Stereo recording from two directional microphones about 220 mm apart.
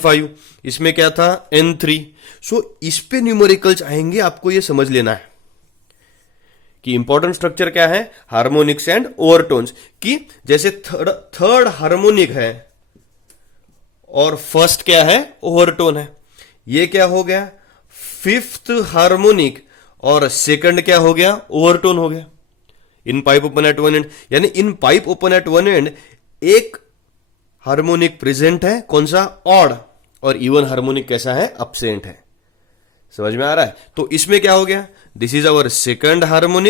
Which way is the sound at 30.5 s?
25° left (ahead or behind).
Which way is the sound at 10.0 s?
40° left (ahead or behind).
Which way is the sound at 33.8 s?
40° left (ahead or behind).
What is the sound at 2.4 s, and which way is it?
Speech, 45° left (ahead or behind).